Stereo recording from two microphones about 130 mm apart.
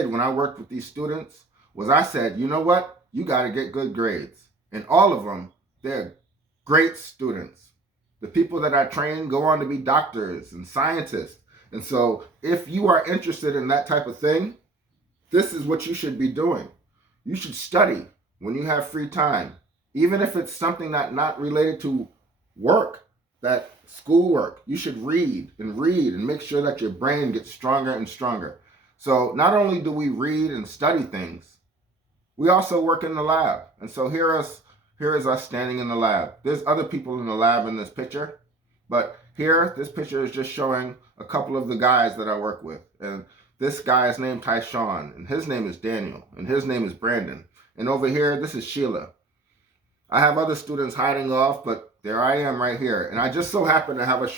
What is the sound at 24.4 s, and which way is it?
Speech, 20° right (ahead or behind).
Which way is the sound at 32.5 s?
20° right (ahead or behind).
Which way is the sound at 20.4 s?
20° right (ahead or behind).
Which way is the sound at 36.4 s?
20° right (ahead or behind).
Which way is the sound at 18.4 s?
20° right (ahead or behind).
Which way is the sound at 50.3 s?
20° right (ahead or behind).